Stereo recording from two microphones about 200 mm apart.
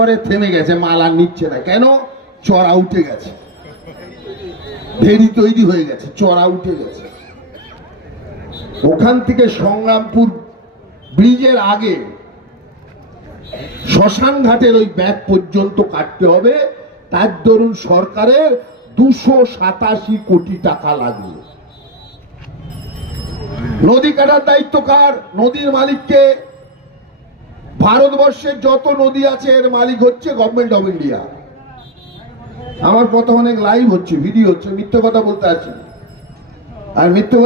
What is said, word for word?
থেমে গেছে, মাল আর নিচ্ছে না। কেন? চড়া উঠে গেছে, ভেড়ি তৈরি হয়ে গেছে, চড়া উঠে গেছে। ওখান থেকে সংগ্রামপুর ব্রিজের আগে শ্মশান ঘাটের ওই ব্যাগ পর্যন্ত কাটতে হবে। তার দরুন সরকারের দুশো সাতাশি কোটি টাকা লাগবে। নদী কাটার দায়িত্ব কার? নদীর মালিককে। ভারতবর্ষের যত নদী আছে এর মালিক হচ্ছে গভর্নমেন্ট অফ ইন্ডিয়া। আমার কথা অনেক লাইভ হচ্ছে, ভিডিও হচ্ছে, মিথ্যে কথা বলতে আছি। আর মিথ্যে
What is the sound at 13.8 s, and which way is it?
A man's voice, 55° right (ahead or behind).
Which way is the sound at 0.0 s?
55° right (ahead or behind).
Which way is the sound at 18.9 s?
55° right (ahead or behind).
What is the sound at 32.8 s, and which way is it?
A man's voice, 55° right (ahead or behind).